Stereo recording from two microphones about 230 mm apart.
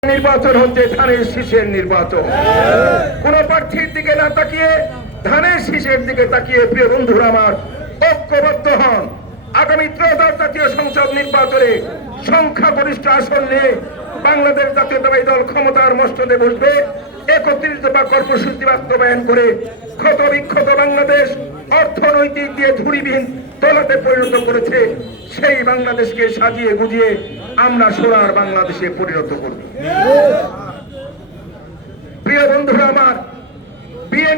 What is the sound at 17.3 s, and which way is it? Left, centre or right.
A man's voice, left.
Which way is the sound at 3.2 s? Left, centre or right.
Left.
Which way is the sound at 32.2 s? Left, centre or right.
Left.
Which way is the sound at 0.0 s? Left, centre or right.
Left.